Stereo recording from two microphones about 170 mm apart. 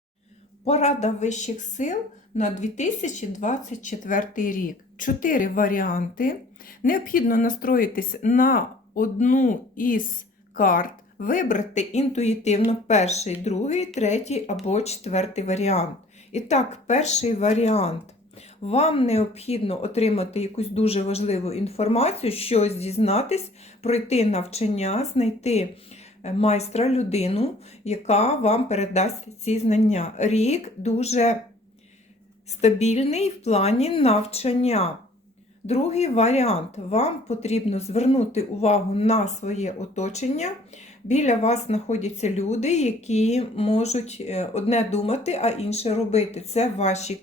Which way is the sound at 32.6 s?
40° left (ahead or behind).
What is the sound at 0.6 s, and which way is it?
A woman's voice, 40° left (ahead or behind).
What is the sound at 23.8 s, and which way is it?
Speech, 40° left (ahead or behind).